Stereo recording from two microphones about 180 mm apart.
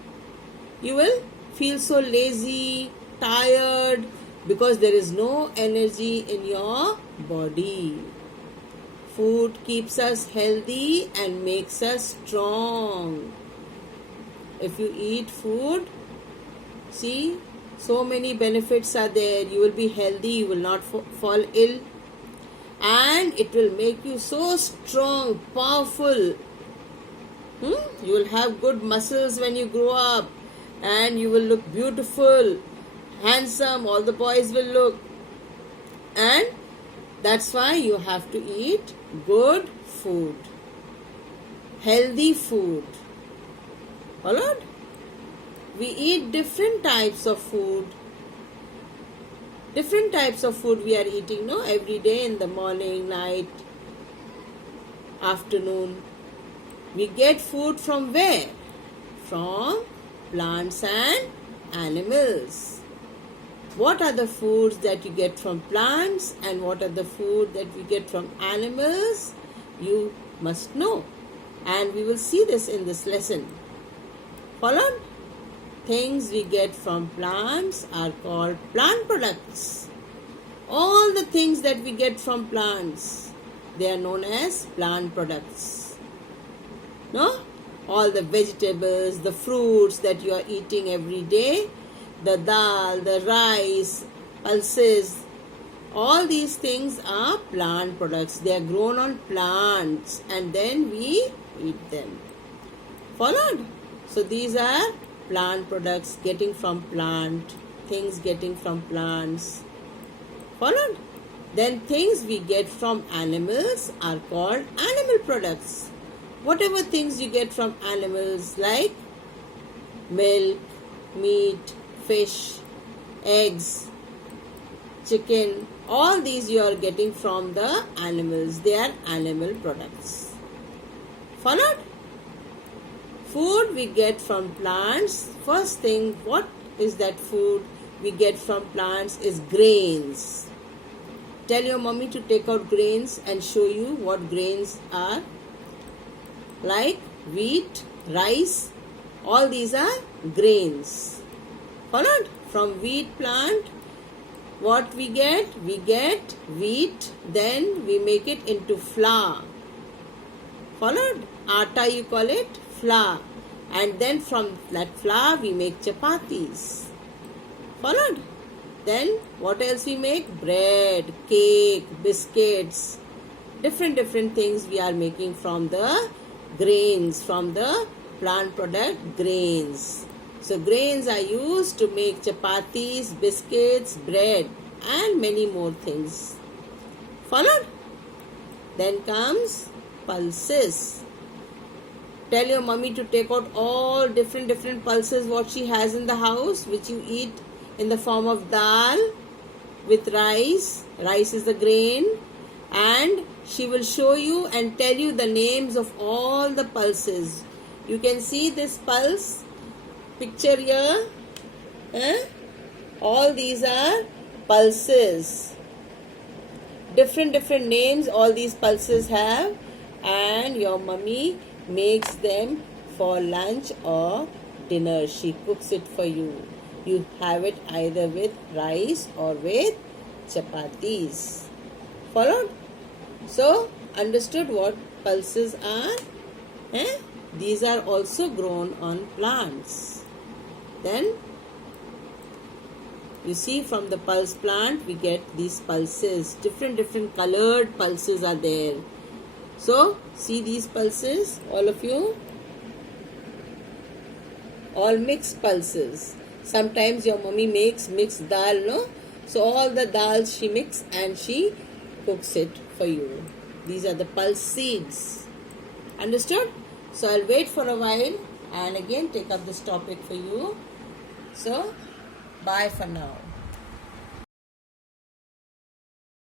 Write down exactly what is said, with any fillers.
You will feel so lazy, tired, because there is no energy in your body. Food keeps us healthy and makes us strong. If you eat food, see, so many benefits are there. You will be healthy, you will not fall ill, and it will make you so strong, powerful. Hmm? You will have good muscles when you grow up, and you will look beautiful, handsome, all the boys will look. And that's why you have to eat good food, healthy food. Followed? We eat different types of food. Different types of food we are eating, no? Every day, in the morning, night, afternoon. We get food from where? From plants and animals. What are the foods that you get from plants and what are the food that we get from animals? You must know. And we will see this in this lesson. Followed? Things we get from plants are called plant products. All the things that we get from plants, they are known as plant products. No? All the vegetables, the fruits that you are eating every day, the dal, the rice, pulses, all these things are plant products. They are grown on plants and then we eat them. Followed? So these are plant products getting from plant, things getting from plants. Followed? Then things we get from animals are called animal products. Whatever things you get from animals like milk, meat, fish, eggs, chicken, all these you are getting from the animals. They are animal products. Followed? Food we get from plants. First thing, what is that food we get from plants is grains. Tell your mommy to take out grains and show you what grains are. Like wheat, rice, all these are grains. Followed? From wheat plant, what we get? We get wheat, then we make it into flour. Followed? Atta you call it, flour. And then from that flour we make chapatis. Followed? Then what else we make? Bread, cake, biscuits. Different different things we are making from the grains, from the plant product grains. So grains are used to make chapatis, biscuits, bread and many more things. Followed? Then comes pulses. Tell your mommy to take out all different different pulses what she has in the house, which you eat in the form of dal with rice. Rice is the grain. And she will show you and tell you the names of all the pulses. You can see this pulse picture here. Eh? All these are pulses. Different different names all these pulses have. And your mummy makes them for lunch or dinner. She cooks it for you. You have it either with rice or with chapatis. Followed? So, understood what pulses are? Eh? These are also grown on plants. Then, you see from the pulse plant, we get these pulses. Different, different colored pulses are there. So, see these pulses, all of you? All mixed pulses. Sometimes your mummy makes mixed dal, no? So, all the dals she mixes and she cooks it for you. These are the pulse seeds. Understood? So, I'll wait for a while and again take up this topic for you. So, bye for now.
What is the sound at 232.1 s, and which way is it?
A woman's voice, 40° left (ahead or behind).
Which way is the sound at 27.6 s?
35° left (ahead or behind).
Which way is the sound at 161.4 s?
35° left (ahead or behind).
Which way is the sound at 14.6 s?
35° left (ahead or behind).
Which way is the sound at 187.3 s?
35° left (ahead or behind).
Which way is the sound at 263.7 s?
40° left (ahead or behind).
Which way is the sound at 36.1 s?
35° left (ahead or behind).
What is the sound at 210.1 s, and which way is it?
Speech, 35° left (ahead or behind).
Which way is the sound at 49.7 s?
35° left (ahead or behind).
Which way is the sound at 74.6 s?
35° left (ahead or behind).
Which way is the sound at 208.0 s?
35° left (ahead or behind).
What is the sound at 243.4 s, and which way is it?
Speech, 35° left (ahead or behind).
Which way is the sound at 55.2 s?
35° left (ahead or behind).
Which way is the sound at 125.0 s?
35° left (ahead or behind).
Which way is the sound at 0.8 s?
35° left (ahead or behind).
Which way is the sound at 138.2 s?
35° left (ahead or behind).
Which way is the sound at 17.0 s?
35° left (ahead or behind).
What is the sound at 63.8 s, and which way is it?
A woman's voice, 35° left (ahead or behind).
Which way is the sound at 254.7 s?
35° left (ahead or behind).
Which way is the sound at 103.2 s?
35° left (ahead or behind).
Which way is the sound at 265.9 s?
35° left (ahead or behind).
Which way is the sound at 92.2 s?
35° left (ahead or behind).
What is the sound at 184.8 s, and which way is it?
A woman's voice, 35° left (ahead or behind).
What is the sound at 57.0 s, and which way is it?
A woman's voice, 35° left (ahead or behind).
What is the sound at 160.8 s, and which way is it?
Speech, 35° left (ahead or behind).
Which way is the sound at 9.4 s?
35° left (ahead or behind).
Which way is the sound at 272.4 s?
55° left (ahead or behind).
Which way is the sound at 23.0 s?
35° left (ahead or behind).